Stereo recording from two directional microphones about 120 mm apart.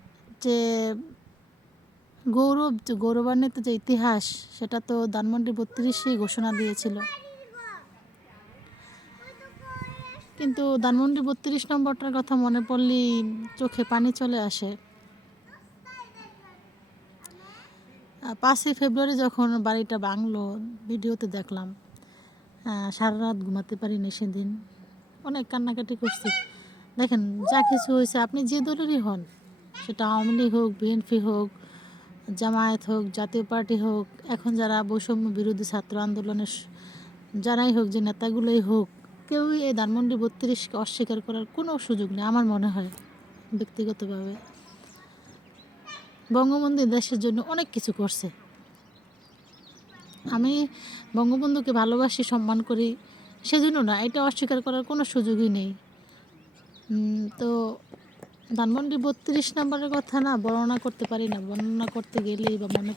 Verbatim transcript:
যে গৌরব গৌরবান্বিত যে ইতিহাস, সেটা তো ধানমন্ডি বত্রিশেই ঘোষণা দিয়েছিল। কিন্তু ধানমন্ডি বত্রিশ নম্বরটার কথা মনে পড়লেই চোখে পানি চলে আসে। পাঁচই ফেব্রুয়ারি যখন বাড়িটা ভাঙলো, ভিডিওতে দেখলাম, সারা রাত ঘুমাতে পারিনি সেদিন, অনেক কান্নাকাটি করছি। দেখেন, যা কিছু হয়েছে, আপনি যে দলেরই হন, সেটা আওয়ামী লীগ হোক, বিএনপি হোক, জামায়াত হোক, জাতীয় পার্টি হোক, এখন যারা বৈষম্য বিরোধী ছাত্র আন্দোলনের যারাই হোক, যে নেতাগুলোই হোক, কেউই এই ধানমন্ডি বত্রিশকে অস্বীকার করার কোনো সুযোগ নেই আমার মনে হয় ব্যক্তিগতভাবে। বঙ্গবন্ধু দেশের জন্য অনেক কিছু করছে। আমি বঙ্গবন্ধুকে ভালোবাসি, সম্মান করি, সেজন্য না, এটা অস্বীকার করার কোনো সুযোগই নেই। তো ধানমন্ডি বত্রিশ নম্বরের কথা না বর্ণনা করতে পারি না, বর্ণনা করতে গেলেই বা মনে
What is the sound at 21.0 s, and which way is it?
Speech, 30° left (ahead or behind).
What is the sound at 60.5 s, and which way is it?
Speech, 40° left (ahead or behind).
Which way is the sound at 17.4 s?
25° left (ahead or behind).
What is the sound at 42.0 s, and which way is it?
Speech, 35° left (ahead or behind).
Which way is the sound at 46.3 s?
40° left (ahead or behind).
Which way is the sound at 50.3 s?
40° left (ahead or behind).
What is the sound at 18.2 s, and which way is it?
Speech, 30° left (ahead or behind).